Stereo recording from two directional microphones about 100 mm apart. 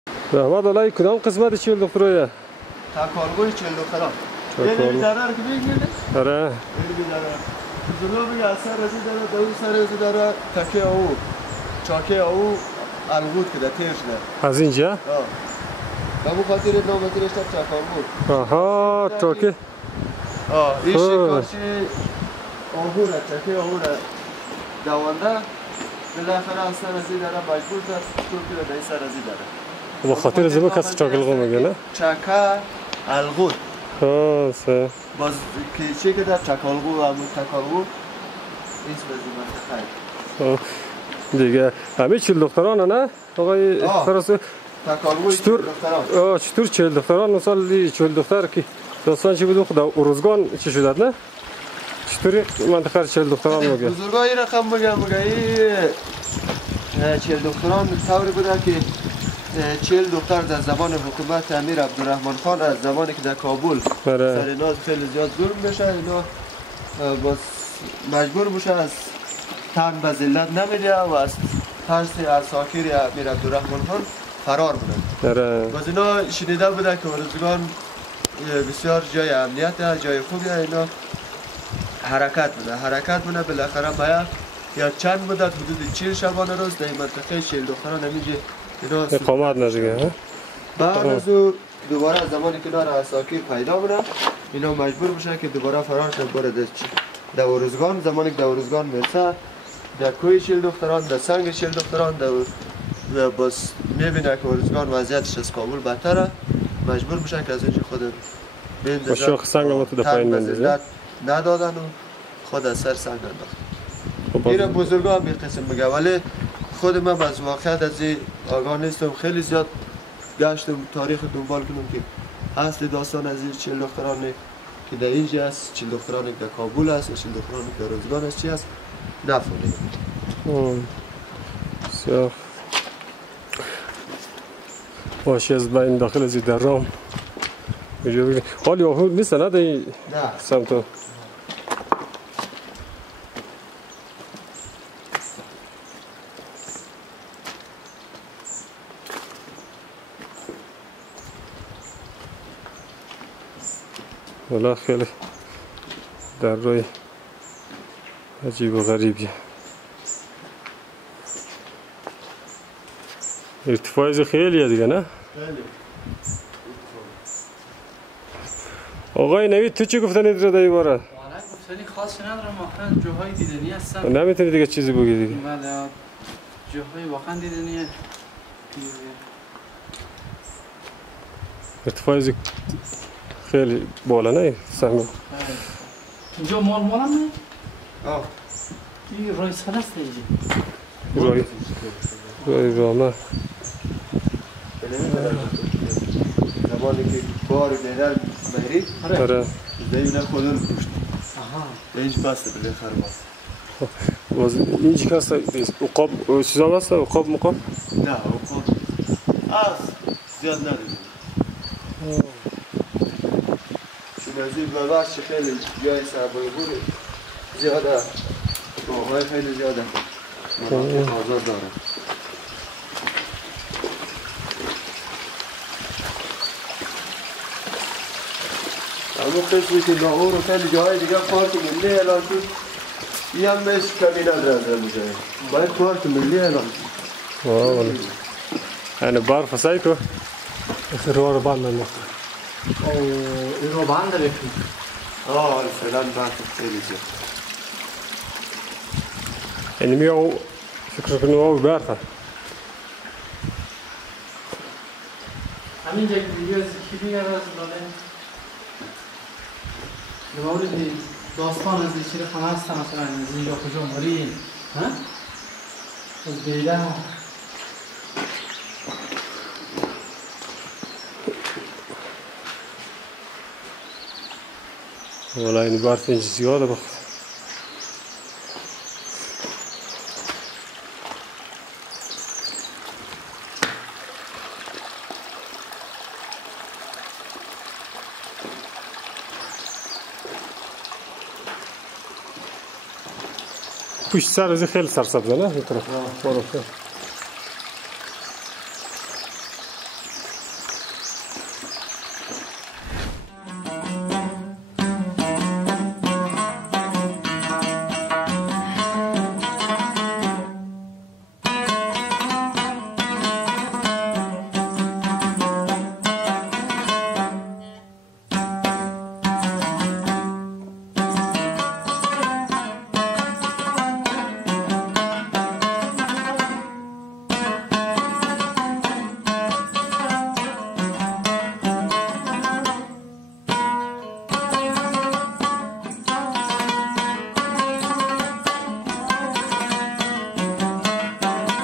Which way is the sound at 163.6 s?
15° right (ahead or behind).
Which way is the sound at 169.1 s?
10° right (ahead or behind).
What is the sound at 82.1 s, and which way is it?
Speech, 10° left (ahead or behind).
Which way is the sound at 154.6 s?
20° right (ahead or behind).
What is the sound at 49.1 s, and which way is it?
Speech, 20° right (ahead or behind).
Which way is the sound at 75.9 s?
5° left (ahead or behind).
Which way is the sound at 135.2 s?
20° right (ahead or behind).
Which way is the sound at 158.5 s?
20° right (ahead or behind).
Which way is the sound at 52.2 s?
25° right (ahead or behind).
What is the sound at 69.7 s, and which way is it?
Speech, 25° left (ahead or behind).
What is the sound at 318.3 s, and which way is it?
Music, 5° right (ahead or behind).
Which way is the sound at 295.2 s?
30° right (ahead or behind).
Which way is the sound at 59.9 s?
5° right (ahead or behind).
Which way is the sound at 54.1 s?
10° left (ahead or behind).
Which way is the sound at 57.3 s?
20° left (ahead or behind).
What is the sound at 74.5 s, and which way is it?
Speech, centre (ahead or behind).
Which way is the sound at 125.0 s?
65° left (ahead or behind).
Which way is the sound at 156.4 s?
25° right (ahead or behind).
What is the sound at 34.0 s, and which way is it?
Speech, 20° right (ahead or behind).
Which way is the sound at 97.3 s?
30° left (ahead or behind).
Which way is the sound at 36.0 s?
30° right (ahead or behind).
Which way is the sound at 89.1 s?
20° right (ahead or behind).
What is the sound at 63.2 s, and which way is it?
Speech, 45° left (ahead or behind).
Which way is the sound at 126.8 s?
45° left (ahead or behind).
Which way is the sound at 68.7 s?
50° left (ahead or behind).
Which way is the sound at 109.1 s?
15° right (ahead or behind).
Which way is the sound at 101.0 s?
5° left (ahead or behind).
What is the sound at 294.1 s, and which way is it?
Speech, 15° right (ahead or behind).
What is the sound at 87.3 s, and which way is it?
Speech, 20° left (ahead or behind).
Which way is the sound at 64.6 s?
70° left (ahead or behind).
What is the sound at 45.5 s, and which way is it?
Speech, 20° right (ahead or behind).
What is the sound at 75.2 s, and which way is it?
Speech, 20° right (ahead or behind).